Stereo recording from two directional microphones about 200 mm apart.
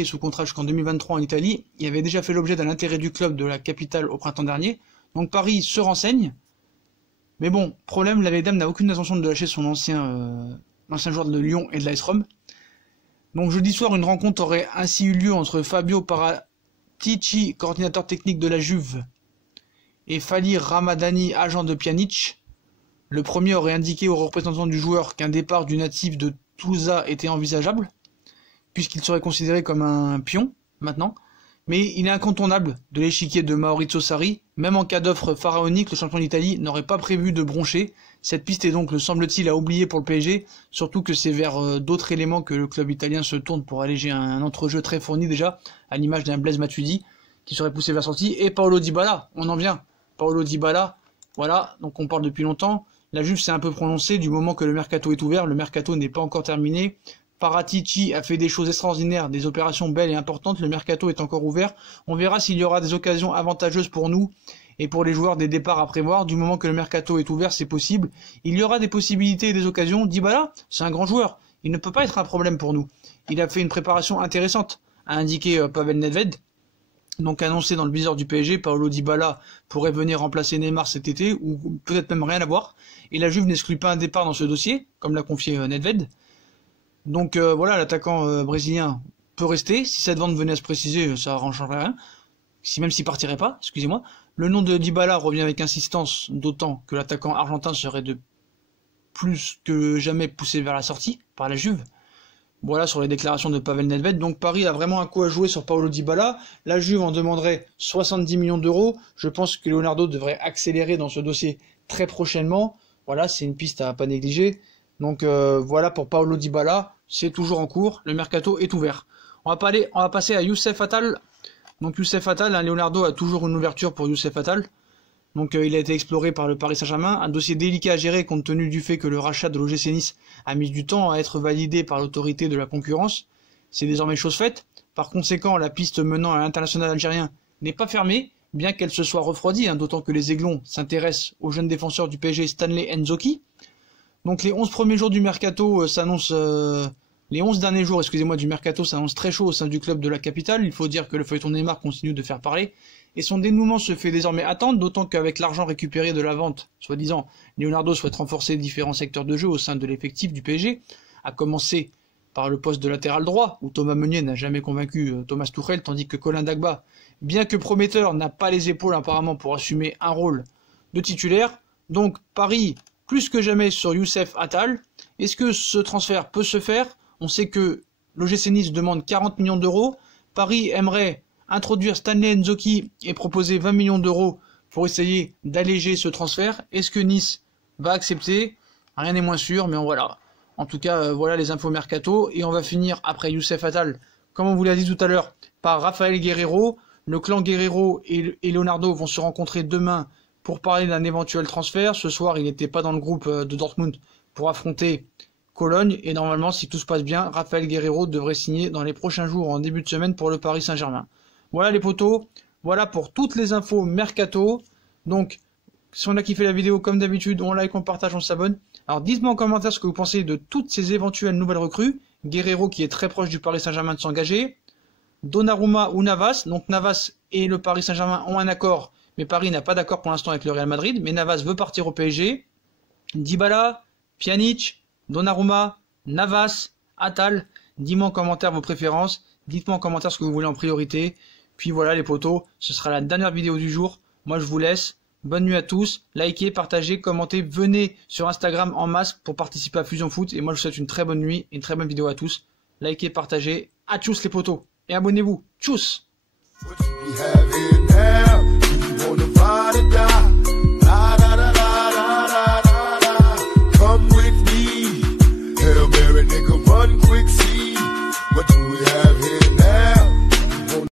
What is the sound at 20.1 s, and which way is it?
A man's voice, 40° right (ahead or behind).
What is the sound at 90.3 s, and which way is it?
Speech, 40° right (ahead or behind).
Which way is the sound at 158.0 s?
45° right (ahead or behind).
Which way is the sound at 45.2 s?
35° right (ahead or behind).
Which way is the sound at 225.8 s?
30° right (ahead or behind).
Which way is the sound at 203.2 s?
30° right (ahead or behind).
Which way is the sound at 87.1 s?
35° right (ahead or behind).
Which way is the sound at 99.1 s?
35° right (ahead or behind).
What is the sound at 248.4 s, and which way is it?
Speech, 30° right (ahead or behind).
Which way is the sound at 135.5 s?
40° right (ahead or behind).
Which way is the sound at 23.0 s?
40° right (ahead or behind).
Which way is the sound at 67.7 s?
40° right (ahead or behind).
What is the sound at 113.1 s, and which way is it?
Speech, 35° right (ahead or behind).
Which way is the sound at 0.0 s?
40° right (ahead or behind).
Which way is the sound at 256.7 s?
Centre (ahead or behind).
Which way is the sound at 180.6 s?
35° right (ahead or behind).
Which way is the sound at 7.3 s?
40° right (ahead or behind).